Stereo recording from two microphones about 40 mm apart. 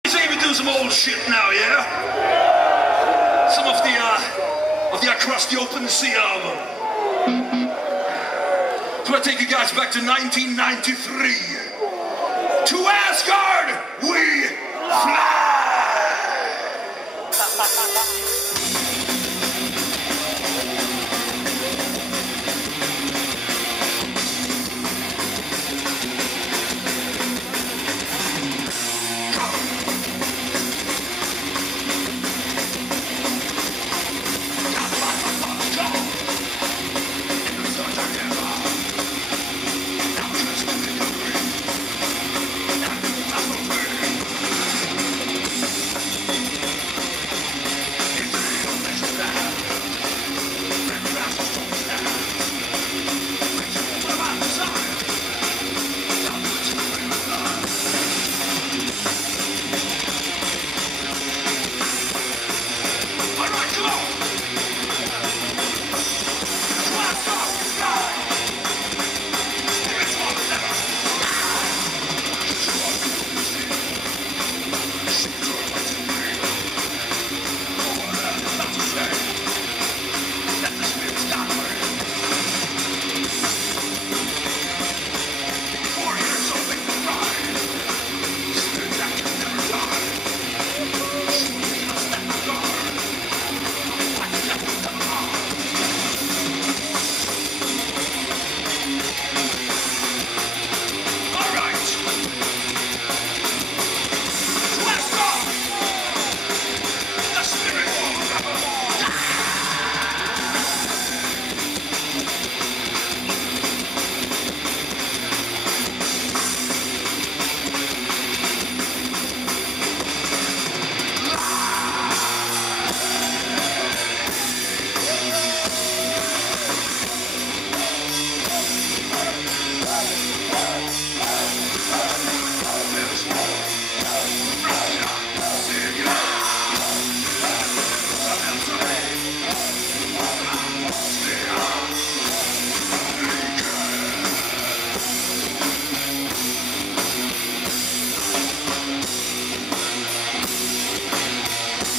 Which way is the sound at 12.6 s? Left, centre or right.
Centre.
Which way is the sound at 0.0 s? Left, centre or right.
Centre.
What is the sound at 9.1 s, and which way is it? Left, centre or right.
Speech, centre.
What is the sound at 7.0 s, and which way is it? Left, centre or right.
Music, centre.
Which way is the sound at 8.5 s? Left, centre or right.
Right.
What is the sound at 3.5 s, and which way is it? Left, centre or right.
A man's voice, centre.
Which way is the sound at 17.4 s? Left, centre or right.
Centre.